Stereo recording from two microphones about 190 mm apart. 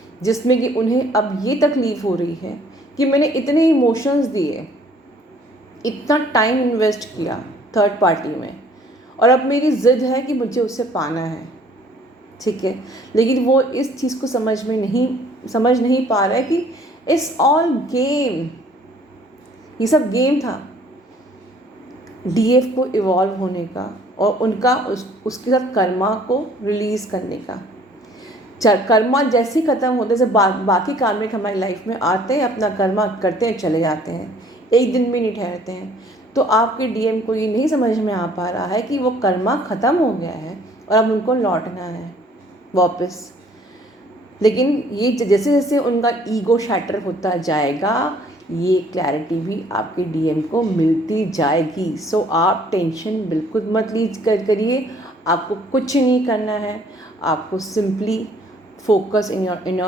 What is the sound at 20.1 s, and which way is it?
A woman's voice, 15° left (ahead or behind).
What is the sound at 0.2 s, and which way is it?
A woman's voice, 15° left (ahead or behind).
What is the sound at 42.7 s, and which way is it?
A woman's voice, 15° left (ahead or behind).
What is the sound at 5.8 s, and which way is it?
A woman's voice, 15° left (ahead or behind).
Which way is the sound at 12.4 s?
20° left (ahead or behind).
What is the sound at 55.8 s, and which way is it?
A woman's voice, 15° left (ahead or behind).